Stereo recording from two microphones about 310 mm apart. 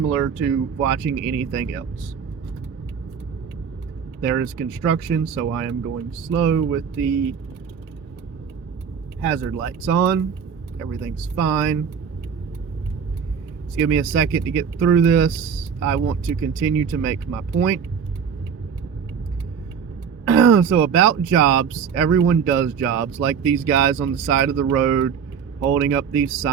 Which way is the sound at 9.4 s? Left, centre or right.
Right.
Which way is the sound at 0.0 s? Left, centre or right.
Right.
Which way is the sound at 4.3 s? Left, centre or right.
Right.